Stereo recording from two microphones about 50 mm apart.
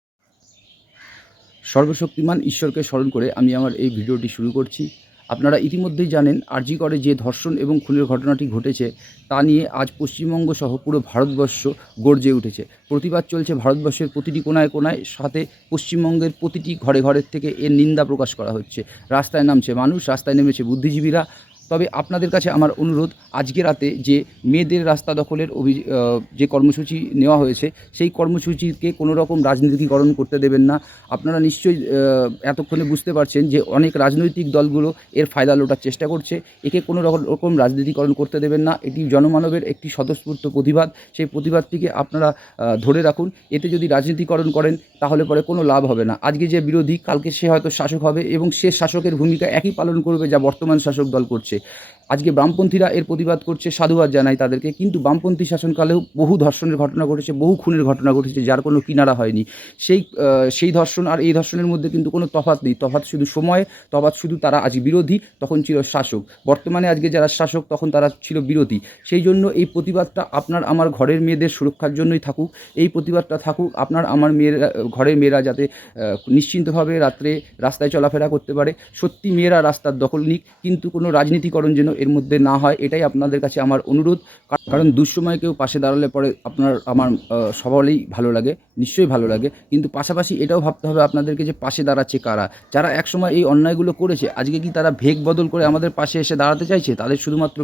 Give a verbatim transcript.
সর্বশক্তিমান ঈশ্বরকে স্মরণ করে আমি আমার এই ভিডিওটি শুরু করছি। আপনারা ইতিমধ্যেই জানেন আর জি করে যে ধর্ষণ এবং খুনের ঘটনাটি ঘটেছে তা নিয়ে আজ পশ্চিমবঙ্গ সহ পুরো ভারতবর্ষ গর্জে উঠেছে। প্রতিবাদ চলছে ভারতবর্ষের প্রতিটি কোনায় কোনায়, সাথে পশ্চিমবঙ্গের প্রতিটি ঘরে ঘরের থেকে এর নিন্দা প্রকাশ করা হচ্ছে। রাস্তায় নামছে মানুষ, রাস্তায় নেমেছে বুদ্ধিজীবীরা। তবে আপনাদের কাছে আমার অনুরোধ, আজকে রাতে যে মেয়েদের রাস্তা দখলের অভি যে কর্মসূচি নেওয়া হয়েছে সেই কর্মসূচিকে কোনো রকম রাজনীতিকরণ করতে দেবেন না। আপনারা নিশ্চয়ই এতক্ষণে বুঝতে পারছেন যে অনেক রাজনৈতিক দলগুলো এর ফায়দা লোটার চেষ্টা করছে। একে কোনো রকম রাজনীতিকরণ করতে দেবেন না। এটি জনমানবের একটি স্বতঃস্ফূর্ত প্রতিবাদ। সেই প্রতিবাদটিকে আপনারা ধরে রাখুন। এতে যদি রাজনীতিকরণ করেন তাহলে পরে কোনো লাভ হবে না। আজকে যে বিরোধী, কালকে সে হয়তো শাসক হবে এবং সে শাসকের ভূমিকা একই পালন করবে যা বর্তমান শাসক দল করছে। আজকে বামপন্থীরা এর প্রতিবাদ করছে, সাধুবাদ জানাই তাদেরকে। কিন্তু বামপন্থী শাসনকালেও বহু ধর্ষণের ঘটনা ঘটেছে, বহু খুনের ঘটনা ঘটেছে, যার কোনো কিনারা হয়নি। সেই সেই ধর্ষণ আর এই ধর্ষণের মধ্যে কিন্তু কোনো তফাৎ নেই। তফাৎ শুধু সময়ে, তফাৎ শুধু তারা আজ বিরোধী, তখন ছিল শাসক। বর্তমানে আজকে যারা শাসক তখন তারা ছিল বিরোধী। সেই জন্য এই প্রতিবাদটা আপনার আমার ঘরের মেয়েদের সুরক্ষার জন্যই থাকুক। এই প্রতিবাদটা থাকুক আপনার আমার মেয়েরা, ঘরের মেয়েরা যাতে নিশ্চিন্তভাবে রাত্রে রাস্তায় চলাফেরা করতে পারে। সত্যি মেয়েরা রাস্তার দখল নিক, কিন্তু কোনো রাজনীতিকরণ যেন এর মধ্যে না হয়, এটাই আপনাদের কাছে আমার অনুরোধ। কারণ দুঃসময় কেউ পাশে দাঁড়ালে পরে আপনার আমার সবারই ভালো লাগে, নিশ্চয়ই ভালো লাগে। কিন্তু পাশাপাশি এটাও ভাবতে হবে আপনাদেরকে যে পাশে দাঁড়াচ্ছে কারা। যারা একসময় এই অন্যায়গুলো করেছে আজকে কি তারা ভেগ বদল করে আমাদের পাশে এসে দাঁড়াতে চাইছে? তাদের শুধুমাত্র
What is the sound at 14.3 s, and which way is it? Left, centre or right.
Speech, left.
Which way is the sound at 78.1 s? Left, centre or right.
Left.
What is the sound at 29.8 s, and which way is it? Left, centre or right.
Speech, left.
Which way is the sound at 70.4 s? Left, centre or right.
Left.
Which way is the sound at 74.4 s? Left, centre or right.
Left.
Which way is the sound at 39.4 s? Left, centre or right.
Left.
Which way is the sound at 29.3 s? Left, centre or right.
Left.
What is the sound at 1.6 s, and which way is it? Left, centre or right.
Speech, left.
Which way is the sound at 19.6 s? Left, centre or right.
Left.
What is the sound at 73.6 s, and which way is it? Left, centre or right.
Speech, left.